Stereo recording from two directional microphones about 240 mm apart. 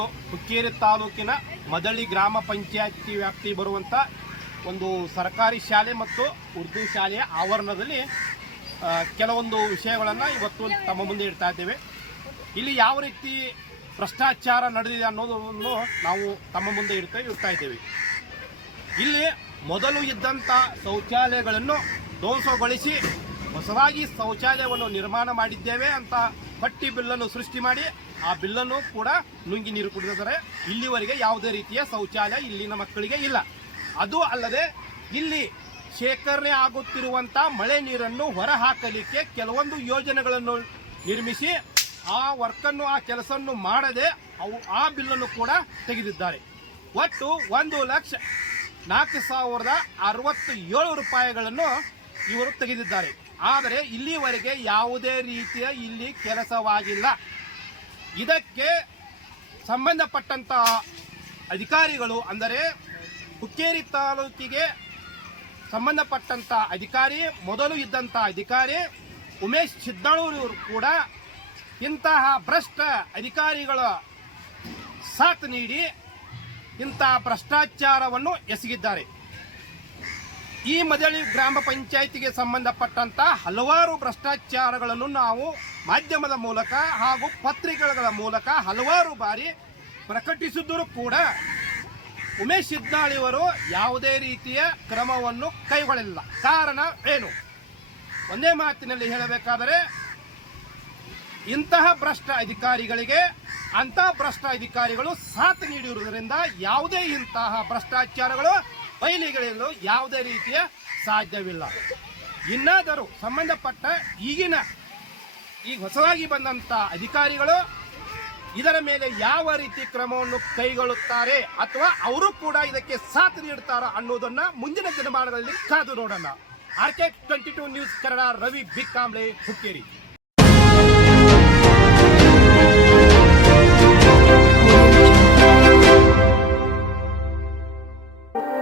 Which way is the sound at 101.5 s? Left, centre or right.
Centre.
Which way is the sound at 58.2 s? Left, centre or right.
Centre.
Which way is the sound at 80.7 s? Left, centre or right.
Centre.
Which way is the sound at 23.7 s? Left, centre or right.
Centre.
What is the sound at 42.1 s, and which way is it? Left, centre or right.
Speech, centre.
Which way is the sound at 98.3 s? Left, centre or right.
Centre.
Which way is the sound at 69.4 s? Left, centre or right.
Centre.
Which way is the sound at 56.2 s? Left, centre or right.
Centre.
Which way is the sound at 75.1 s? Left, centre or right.
Centre.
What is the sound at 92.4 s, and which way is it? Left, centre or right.
Speech, centre.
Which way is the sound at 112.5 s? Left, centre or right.
Right.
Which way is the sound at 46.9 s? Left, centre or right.
Centre.